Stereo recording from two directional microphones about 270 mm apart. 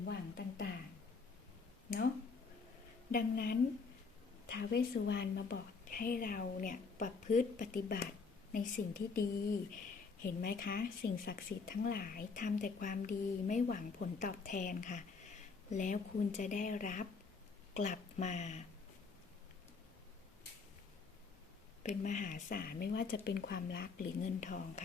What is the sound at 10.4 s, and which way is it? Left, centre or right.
Speech, left.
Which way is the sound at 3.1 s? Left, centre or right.
Left.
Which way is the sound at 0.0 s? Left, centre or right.
Left.